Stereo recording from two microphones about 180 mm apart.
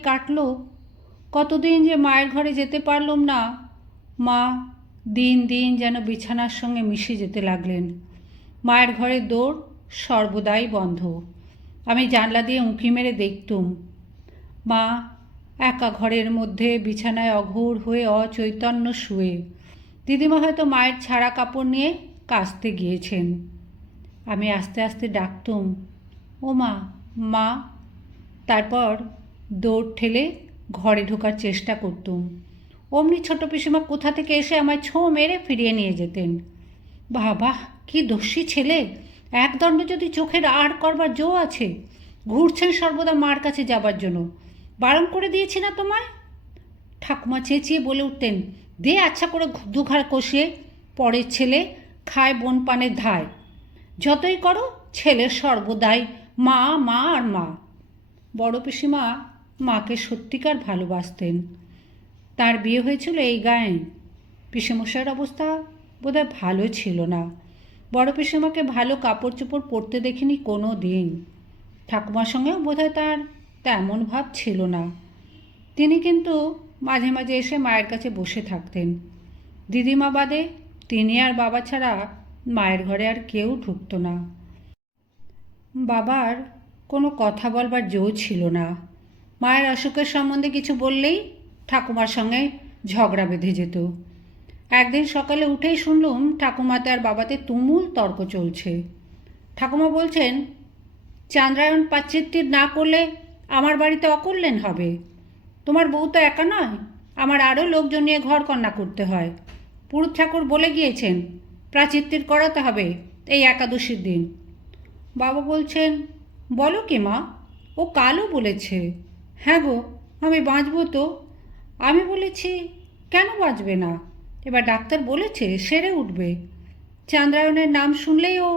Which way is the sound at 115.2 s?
45° right (ahead or behind).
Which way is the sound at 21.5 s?
35° right (ahead or behind).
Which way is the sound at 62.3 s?
45° right (ahead or behind).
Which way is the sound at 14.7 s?
40° right (ahead or behind).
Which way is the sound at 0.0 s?
40° right (ahead or behind).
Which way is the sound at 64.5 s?
45° right (ahead or behind).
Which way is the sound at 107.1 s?
50° right (ahead or behind).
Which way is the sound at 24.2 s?
40° right (ahead or behind).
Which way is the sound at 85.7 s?
45° right (ahead or behind).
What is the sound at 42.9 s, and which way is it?
A woman's voice, 40° right (ahead or behind).